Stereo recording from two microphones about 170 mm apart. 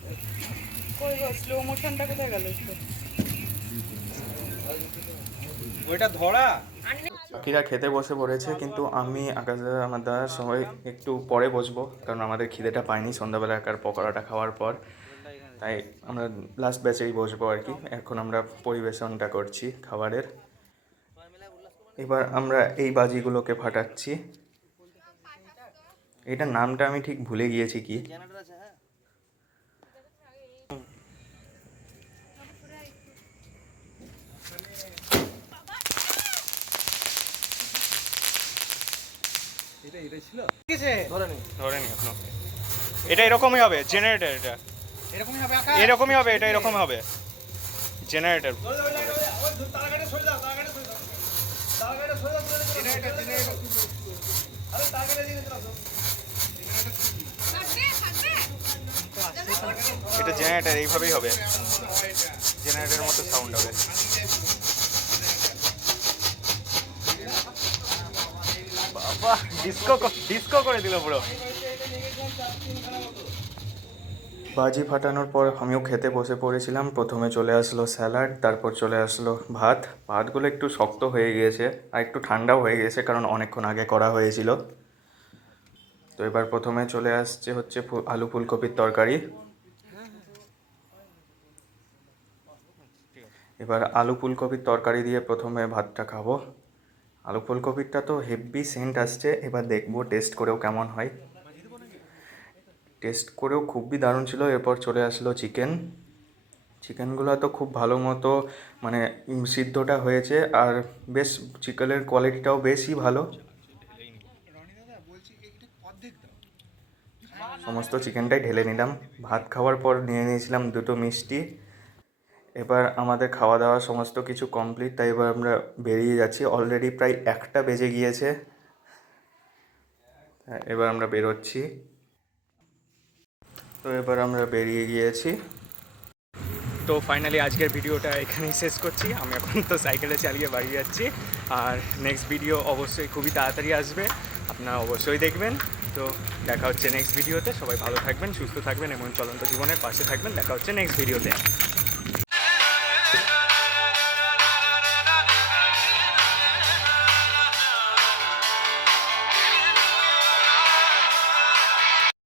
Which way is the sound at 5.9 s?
90° left.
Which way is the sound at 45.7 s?
Centre (ahead or behind).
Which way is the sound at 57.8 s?
60° left (ahead or behind).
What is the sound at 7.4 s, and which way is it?
Speech, 25° right (ahead or behind).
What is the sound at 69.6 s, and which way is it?
Speech, 5° left (ahead or behind).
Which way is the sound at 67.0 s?
35° left (ahead or behind).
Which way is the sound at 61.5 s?
35° left (ahead or behind).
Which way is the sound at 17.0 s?
15° right (ahead or behind).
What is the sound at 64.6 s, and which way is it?
Sawing, 35° left (ahead or behind).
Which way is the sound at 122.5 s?
15° right (ahead or behind).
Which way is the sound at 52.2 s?
30° left (ahead or behind).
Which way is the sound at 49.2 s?
35° left (ahead or behind).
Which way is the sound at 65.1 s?
35° left (ahead or behind).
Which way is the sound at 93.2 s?
10° right (ahead or behind).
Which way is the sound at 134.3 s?
20° right (ahead or behind).